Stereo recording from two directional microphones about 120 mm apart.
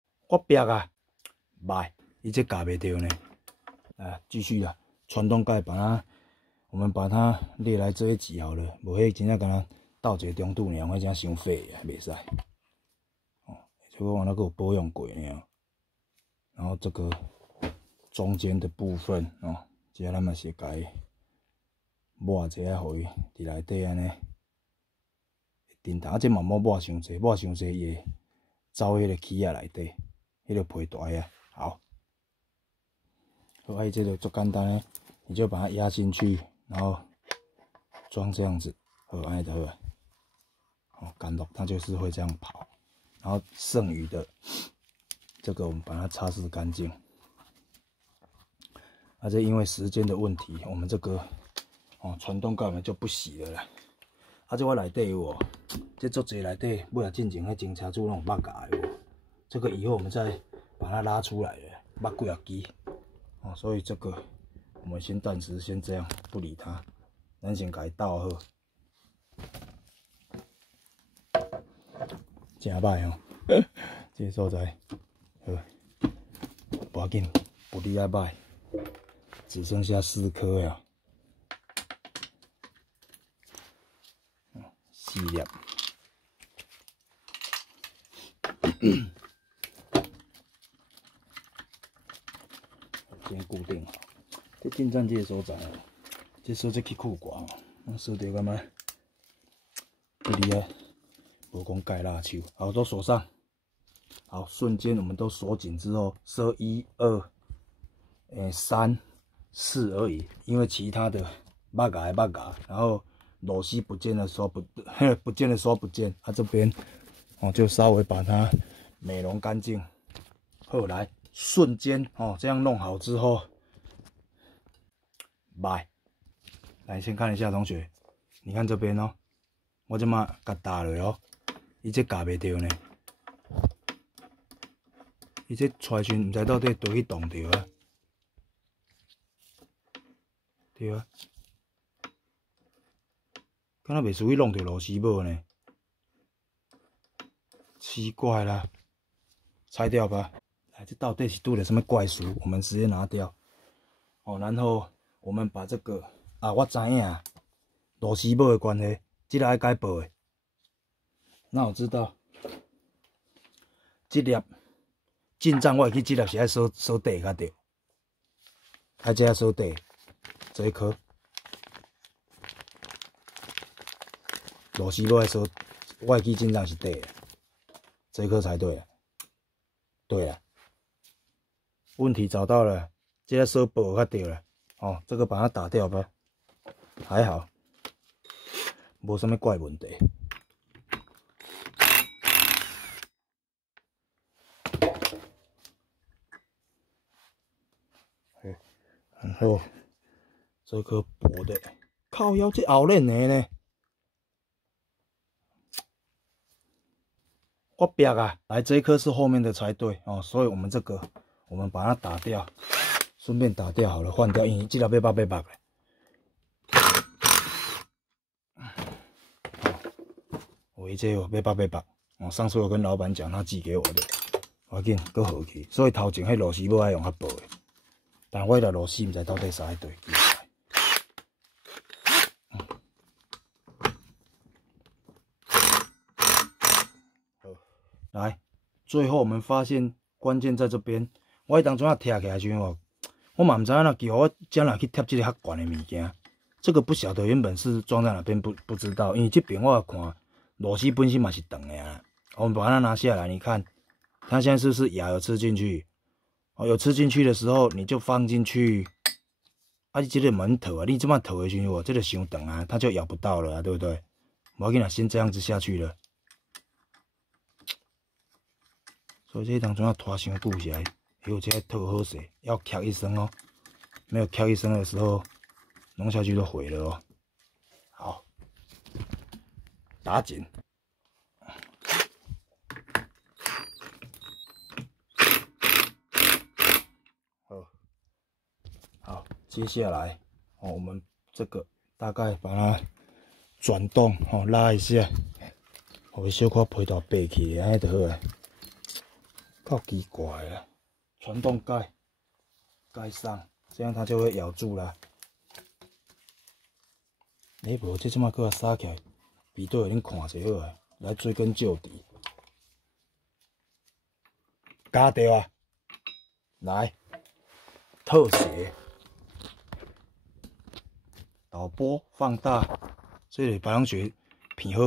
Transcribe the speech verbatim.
꽃뼈가买 이제搞不掉呢。啊，继续啊，传动盖把它，我们把它列来这一集好了，无迄真正敢若倒一个中度尔，迄真伤废啊，袂使。哦，这个往那个有保养过呢。然后这个中间的部分哦，接下来嘛是该抹一下，互伊伫内底安尼。 叮当啊，这嘛莫抹伤济，抹伤济伊会走迄个起啊内底，迄个皮大啊。好，好，啊，这个足简单诶，你就把它压进去，然后装这样子，好，安尼就好了。好，干落它就是会这样跑，然后剩余的这个我们把它擦拭干净。啊，这因为时间的问题，我们这个哦传动盖我们就不洗了啦。 啊！这我内底有哦，这足侪内底，尾仔进前迄警察组拢有捌甲的哦。这个以后我们再把它拉出来了，捌几啊支哦。所以这个我们先暂时先这样不理它，咱先甲伊倒好。真歹哦，这个所在好，无要紧，不理啊歹，只剩下四颗呀。 四粒，先固定好。这进站这个所在哦，这锁这去裤管哦，我锁着干嘛？不离啊，无讲盖拉手，好都锁上。好，瞬间我们都锁紧之后，设一二，诶三四而已，因为其他的八嘎八嘎，然后。 螺丝不见的时候不，不见的时候不见。啊，这边哦，就稍微把它美容干净。后来瞬间哦，这样弄好之后，来，来先看一下同学，你看这边哦，我这么甲打了哦，伊这夹袂掉呢，伊这揣时唔知到底倒去动着啊，对啊。 敢若袂属于弄着螺丝帽呢？奇怪啦，拆掉吧。来，这到底是拄了什么怪俗？我们直接拿掉。哦，然后我们把这个啊，我知影螺丝帽的关系，这个爱改报的。那我知道，这粒进站我会去，这粒是爱锁锁底较对，爱这样锁底这一颗。 螺丝帽来说，我记进站是对的，这一颗才对啊。 对了，问题找到了，这个手补较对了。哦，这个把它打掉吧，还好，无什么怪问题。然后这个薄的，靠腰这后链的呢？我逼啊！来，这一颗是后面的才对哦，所以我们这个我们把它打掉，顺便打掉好了，换掉，因为这条被拔被拔的。我这个被拔被拔，哦，上次我跟老板讲，他寄给我的，我紧搁好去，所以头前迄螺丝要爱用较薄的，但我迄条螺丝唔知到底啥对。 来，最后我们发现关键在这边。我迄当初啊贴起来时候，我嘛唔知影哪叫我将来去贴这个较悬的物件。这个不晓得原本是装在哪边，不不知道。因为这边我看螺丝本身嘛是长的啊。我们把它拿下来，你看，它现在是不是牙有吃进去？哦，有吃进去的时候，你就放进去。啊，你这个门头啊，你这么头的时候，这个伤长啊，它就咬不到了啊，对不对？我要给它先这样子下去了。 所以这当中要拖伤久起来，有这套好势，要咔一声哦，没有咔一声的时候，弄下去就毁了哦。好，打紧。好，好，接下来哦，我们这个大概把它转动哦，拉一下，互伊小可皮头拔起，安尼就好了。 够奇怪了，传动盖盖上，这样它就会咬住了。哎，无这即马搁撒起来，比对恁看就好啊，来追根究底。加掉啊！来，特写，导播放大，这里白羊学品喝。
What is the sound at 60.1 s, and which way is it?
Speech, 45° left (ahead or behind).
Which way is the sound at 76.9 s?
30° left (ahead or behind).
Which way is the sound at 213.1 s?
35° left (ahead or behind).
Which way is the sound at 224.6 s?
25° left (ahead or behind).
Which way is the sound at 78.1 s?
60° left (ahead or behind).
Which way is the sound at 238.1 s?
Centre (ahead or behind).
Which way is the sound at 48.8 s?
30° left (ahead or behind).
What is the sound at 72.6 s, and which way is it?
Speech, 45° left (ahead or behind).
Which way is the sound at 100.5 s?
45° left (ahead or behind).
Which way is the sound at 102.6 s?
55° left (ahead or behind).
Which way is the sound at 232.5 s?
45° left (ahead or behind).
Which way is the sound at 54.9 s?
50° left (ahead or behind).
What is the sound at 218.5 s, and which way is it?
Thunk, 15° left (ahead or behind).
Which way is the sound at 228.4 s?
30° left (ahead or behind).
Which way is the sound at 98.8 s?
15° left (ahead or behind).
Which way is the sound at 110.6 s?
50° left (ahead or behind).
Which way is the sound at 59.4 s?
40° left (ahead or behind).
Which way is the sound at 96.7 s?
85° left.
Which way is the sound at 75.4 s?
30° left (ahead or behind).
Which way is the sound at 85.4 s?
45° right (ahead or behind).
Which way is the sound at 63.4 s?
40° left (ahead or behind).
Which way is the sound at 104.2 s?
25° left (ahead or behind).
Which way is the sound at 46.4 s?
35° left (ahead or behind).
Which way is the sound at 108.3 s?
30° left (ahead or behind).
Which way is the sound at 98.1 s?
25° left (ahead or behind).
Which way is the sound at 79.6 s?
65° left (ahead or behind).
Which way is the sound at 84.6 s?
20° right (ahead or behind).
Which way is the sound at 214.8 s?
20° left (ahead or behind).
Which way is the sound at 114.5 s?
20° left (ahead or behind).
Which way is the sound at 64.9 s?
40° left (ahead or behind).